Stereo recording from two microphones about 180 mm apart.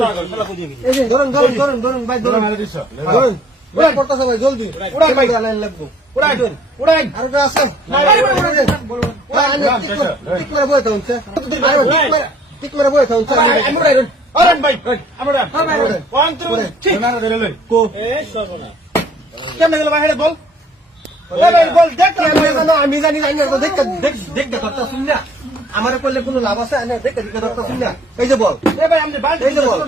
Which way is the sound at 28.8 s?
15° right (ahead or behind).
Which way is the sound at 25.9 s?
10° right (ahead or behind).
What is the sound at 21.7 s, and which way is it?
A man's voice, 15° right (ahead or behind).